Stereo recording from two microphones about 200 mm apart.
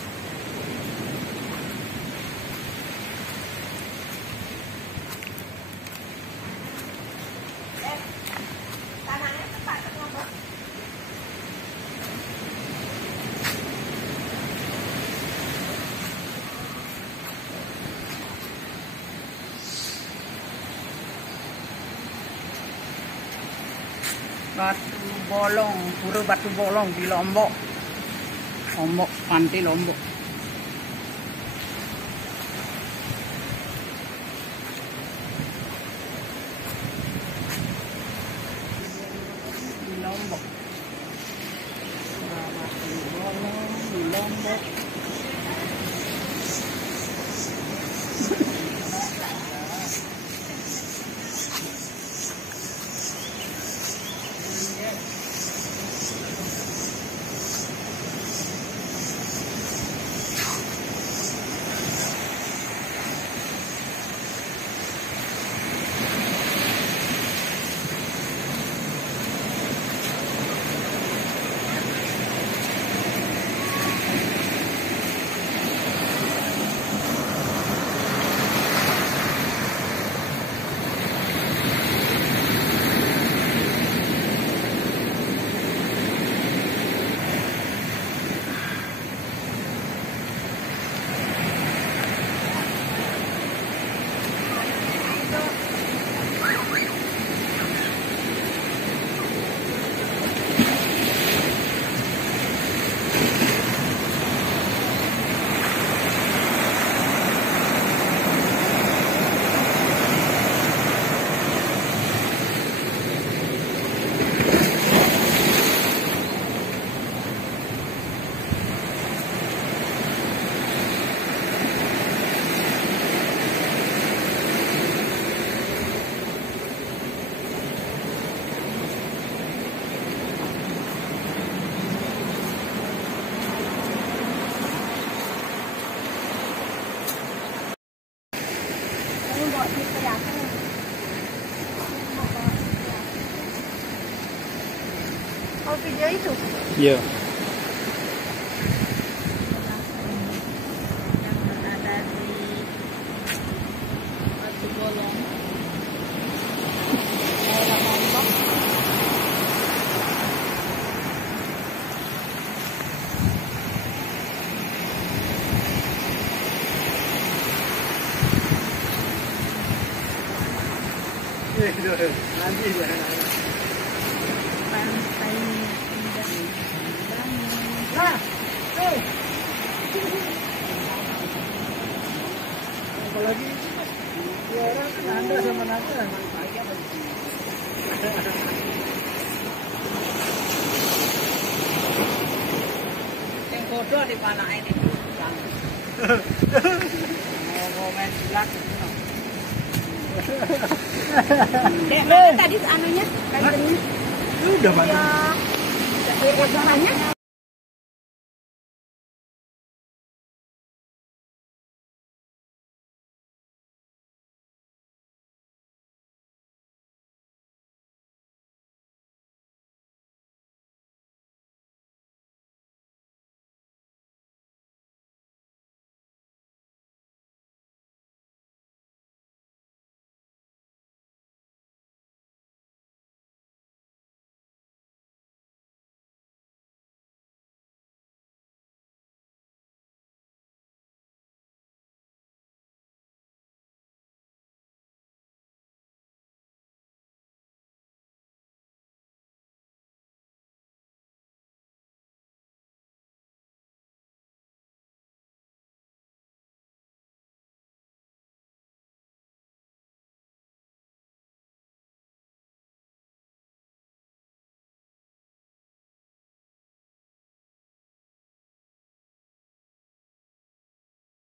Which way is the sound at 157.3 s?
30° left (ahead or behind).